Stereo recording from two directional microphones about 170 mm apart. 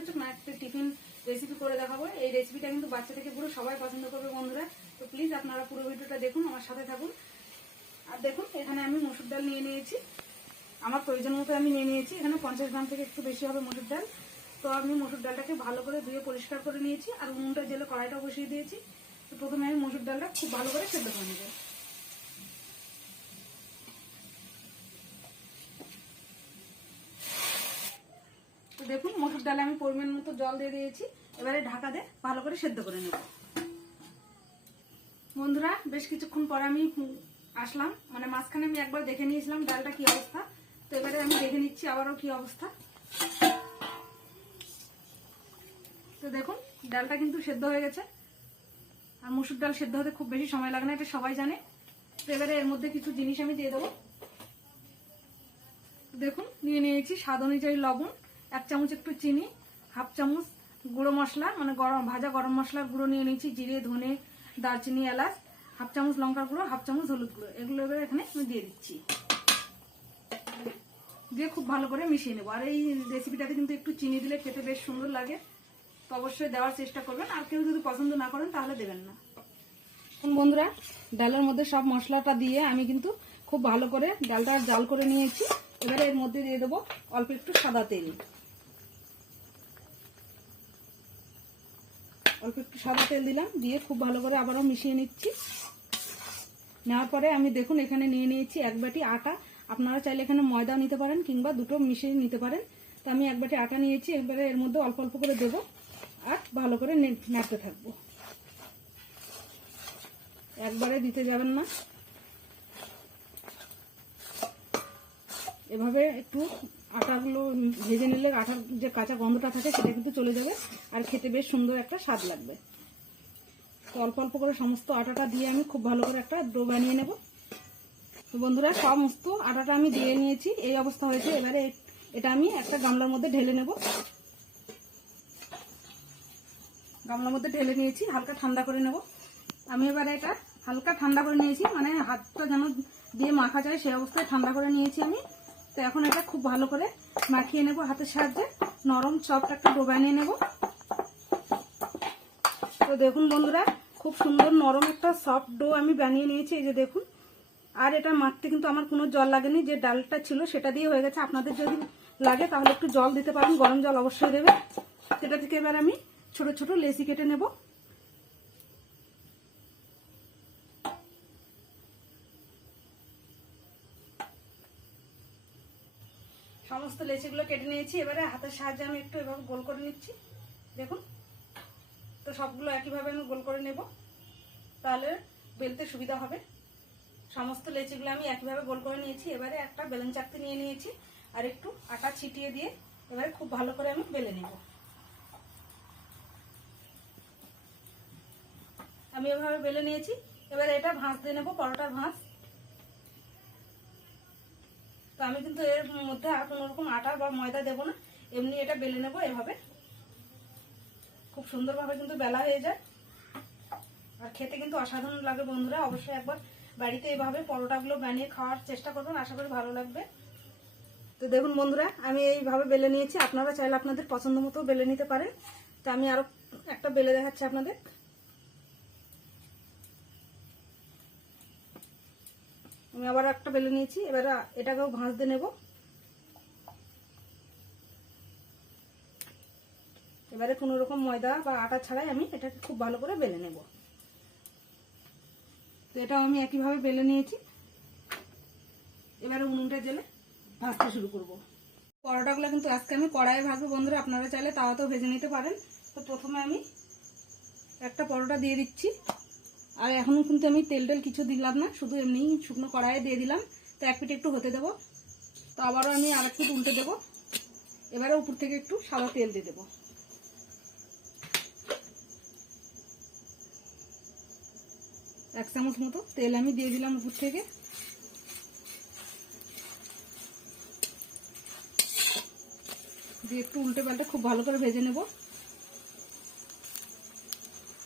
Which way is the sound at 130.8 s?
45° right (ahead or behind).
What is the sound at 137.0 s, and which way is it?
Speech, 20° left (ahead or behind).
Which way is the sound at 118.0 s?
45° right (ahead or behind).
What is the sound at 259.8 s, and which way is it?
Speech, 30° right (ahead or behind).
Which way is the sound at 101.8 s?
55° right (ahead or behind).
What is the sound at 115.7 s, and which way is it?
Speech, 40° right (ahead or behind).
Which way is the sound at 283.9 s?
40° right (ahead or behind).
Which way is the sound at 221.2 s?
25° left (ahead or behind).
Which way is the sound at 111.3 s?
30° right (ahead or behind).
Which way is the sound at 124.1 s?
40° right (ahead or behind).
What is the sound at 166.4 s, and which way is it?
Speech, 25° left (ahead or behind).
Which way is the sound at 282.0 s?
30° left (ahead or behind).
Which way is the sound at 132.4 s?
30° right (ahead or behind).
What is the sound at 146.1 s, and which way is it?
Speech, 25° left (ahead or behind).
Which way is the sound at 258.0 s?
50° right (ahead or behind).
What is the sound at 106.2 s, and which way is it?
Speech, 45° right (ahead or behind).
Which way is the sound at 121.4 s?
35° right (ahead or behind).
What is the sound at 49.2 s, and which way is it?
A woman's voice, centre (ahead or behind).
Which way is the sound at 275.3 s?
40° right (ahead or behind).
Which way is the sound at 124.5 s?
55° right (ahead or behind).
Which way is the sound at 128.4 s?
40° right (ahead or behind).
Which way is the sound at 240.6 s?
25° left (ahead or behind).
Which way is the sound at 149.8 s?
20° left (ahead or behind).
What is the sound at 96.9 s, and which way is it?
Speech, 45° right (ahead or behind).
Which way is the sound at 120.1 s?
45° right (ahead or behind).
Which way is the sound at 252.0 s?
40° right (ahead or behind).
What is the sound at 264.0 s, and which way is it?
Speech, 45° right (ahead or behind).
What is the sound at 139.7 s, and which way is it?
A woman's voice, 15° left (ahead or behind).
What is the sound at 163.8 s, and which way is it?
A woman's voice, 15° left (ahead or behind).